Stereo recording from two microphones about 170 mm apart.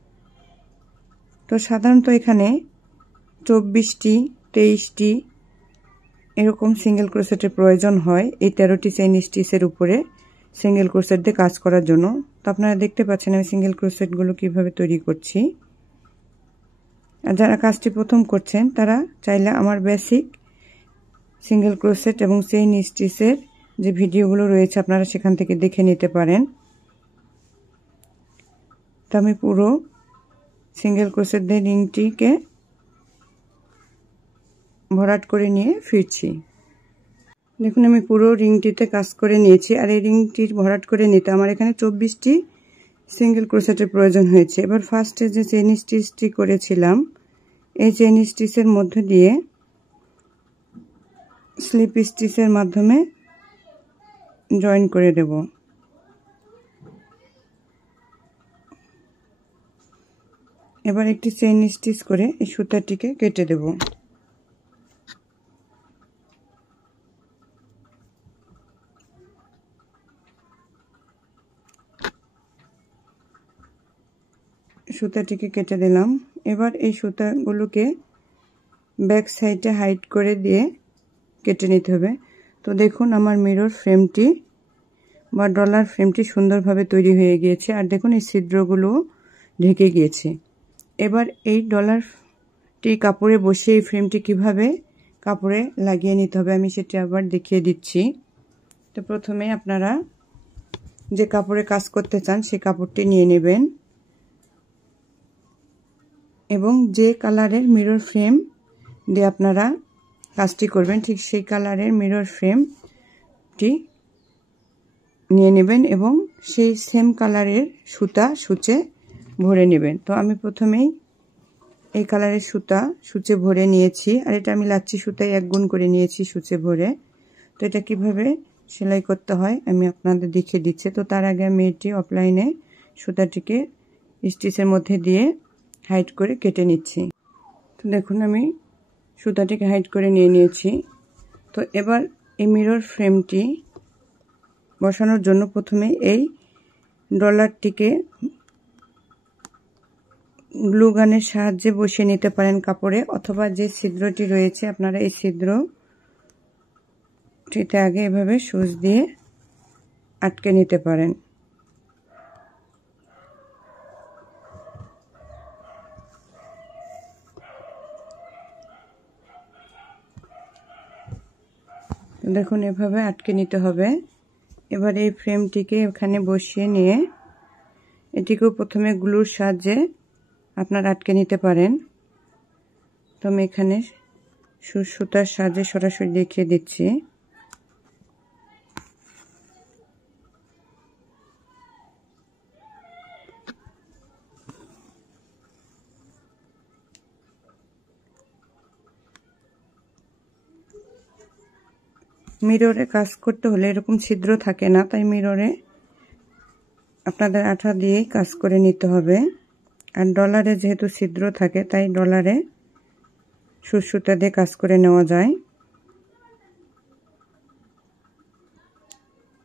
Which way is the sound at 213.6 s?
15° right (ahead or behind).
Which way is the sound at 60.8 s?
15° right (ahead or behind).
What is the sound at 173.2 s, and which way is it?
Speech, 5° right (ahead or behind).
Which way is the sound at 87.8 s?
15° right (ahead or behind).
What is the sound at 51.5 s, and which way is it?
Speech, 15° right (ahead or behind).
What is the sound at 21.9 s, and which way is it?
Speech, 10° right (ahead or behind).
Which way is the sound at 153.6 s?
15° right (ahead or behind).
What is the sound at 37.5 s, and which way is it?
Speech, 10° right (ahead or behind).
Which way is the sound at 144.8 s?
15° right (ahead or behind).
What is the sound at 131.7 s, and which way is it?
Speech, 15° right (ahead or behind).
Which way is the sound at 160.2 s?
15° right (ahead or behind).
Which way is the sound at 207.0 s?
15° right (ahead or behind).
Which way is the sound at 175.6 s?
10° right (ahead or behind).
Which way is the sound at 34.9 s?
20° right (ahead or behind).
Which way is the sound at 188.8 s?
10° right (ahead or behind).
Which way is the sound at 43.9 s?
20° right (ahead or behind).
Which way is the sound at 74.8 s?
15° right (ahead or behind).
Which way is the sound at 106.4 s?
30° right (ahead or behind).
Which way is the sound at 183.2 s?
10° right (ahead or behind).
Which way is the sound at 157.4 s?
10° right (ahead or behind).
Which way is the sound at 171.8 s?
15° right (ahead or behind).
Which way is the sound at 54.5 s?
15° right (ahead or behind).